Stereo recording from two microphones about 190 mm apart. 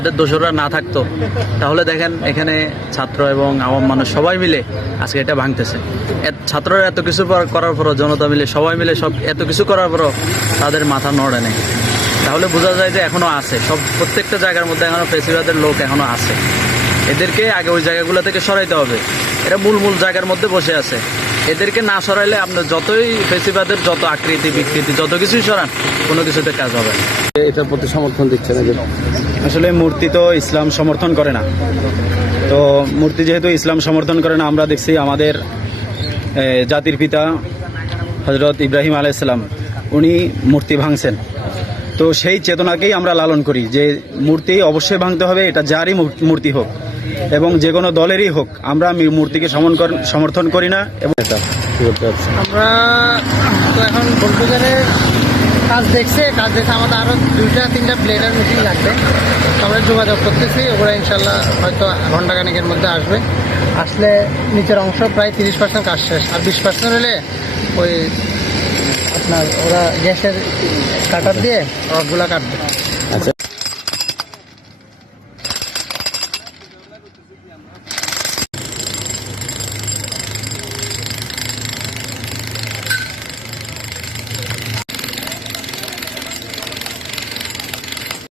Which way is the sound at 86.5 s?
Centre (ahead or behind).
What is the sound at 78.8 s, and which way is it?
Jackhammer, centre (ahead or behind).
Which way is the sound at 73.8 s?
Centre (ahead or behind).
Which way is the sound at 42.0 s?
15° left (ahead or behind).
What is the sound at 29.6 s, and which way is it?
Speech, 10° left (ahead or behind).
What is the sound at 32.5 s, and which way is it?
Speech, 10° left (ahead or behind).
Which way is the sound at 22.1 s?
10° left (ahead or behind).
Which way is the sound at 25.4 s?
Centre (ahead or behind).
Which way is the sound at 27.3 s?
20° left (ahead or behind).